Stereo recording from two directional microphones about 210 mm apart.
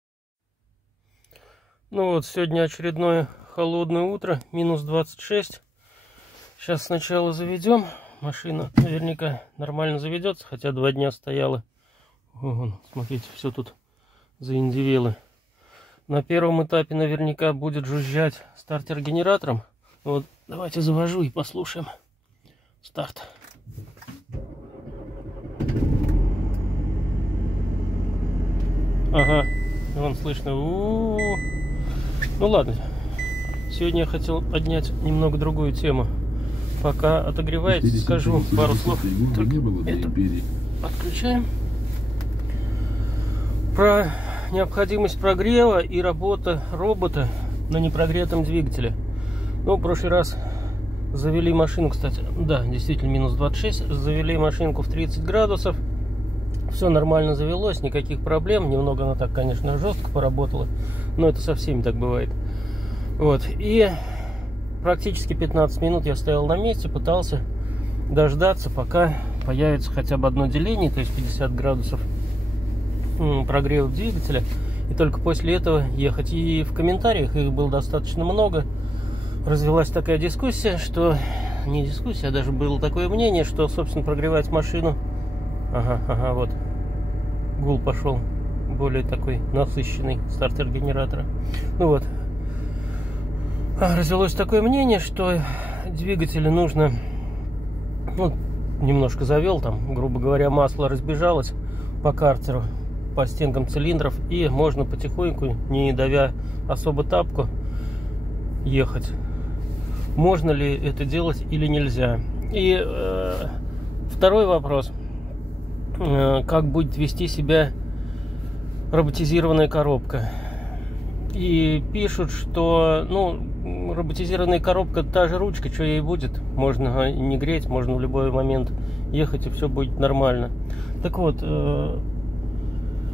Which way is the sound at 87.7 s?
10° right (ahead or behind).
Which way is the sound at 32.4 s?
Centre (ahead or behind).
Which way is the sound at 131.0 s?
15° right (ahead or behind).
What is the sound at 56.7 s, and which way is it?
Speech, 15° right (ahead or behind).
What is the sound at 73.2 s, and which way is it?
Speech, 10° right (ahead or behind).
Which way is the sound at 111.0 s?
Centre (ahead or behind).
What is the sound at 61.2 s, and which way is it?
Speech, 5° right (ahead or behind).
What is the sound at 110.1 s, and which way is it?
Speech, centre (ahead or behind).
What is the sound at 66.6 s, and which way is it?
Speech, 20° right (ahead or behind).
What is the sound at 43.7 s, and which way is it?
Speech, 10° right (ahead or behind).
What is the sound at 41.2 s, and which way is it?
Speech, 5° right (ahead or behind).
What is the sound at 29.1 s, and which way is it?
Speech, centre (ahead or behind).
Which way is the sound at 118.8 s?
Centre (ahead or behind).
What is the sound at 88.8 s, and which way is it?
Speech, 10° right (ahead or behind).